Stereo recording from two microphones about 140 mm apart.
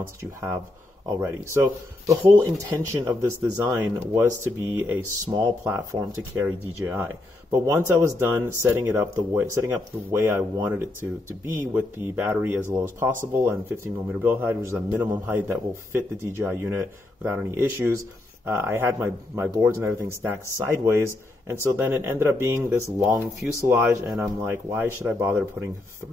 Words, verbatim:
that you have already. So the whole intention of this design was to be a small platform to carry D J I. But once I was done setting it up the way, setting up the way I wanted it to, to be, with the battery as low as possible and fifteen millimeter build height, which is a minimum height that will fit the D J I unit without any issues, uh, I had my, my boards and everything stacked sideways. And so then it ended up being this long fuselage, and I'm like, why should I bother putting three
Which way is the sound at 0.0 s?
20° right (ahead or behind).